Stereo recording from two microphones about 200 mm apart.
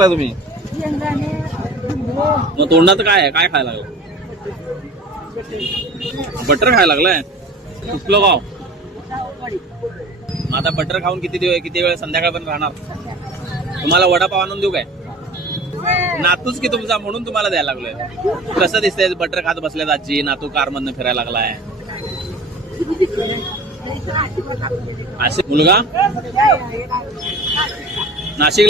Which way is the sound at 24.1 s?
25° right (ahead or behind).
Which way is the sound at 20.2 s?
50° right (ahead or behind).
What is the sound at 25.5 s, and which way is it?
A man's voice, 55° right (ahead or behind).